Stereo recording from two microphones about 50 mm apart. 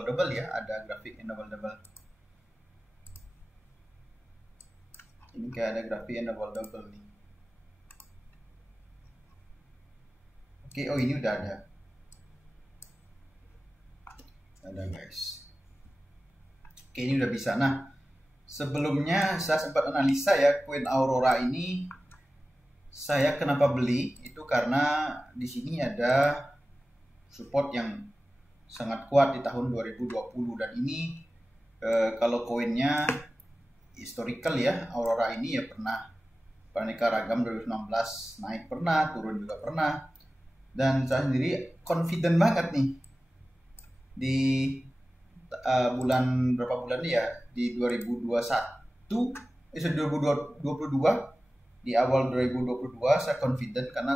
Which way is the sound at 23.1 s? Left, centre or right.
Centre.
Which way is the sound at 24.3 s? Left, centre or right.
Centre.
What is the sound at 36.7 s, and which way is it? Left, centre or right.
A man's voice, centre.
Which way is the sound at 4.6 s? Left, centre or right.
Left.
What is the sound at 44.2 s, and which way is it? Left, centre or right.
Speech, centre.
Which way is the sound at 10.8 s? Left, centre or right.
Centre.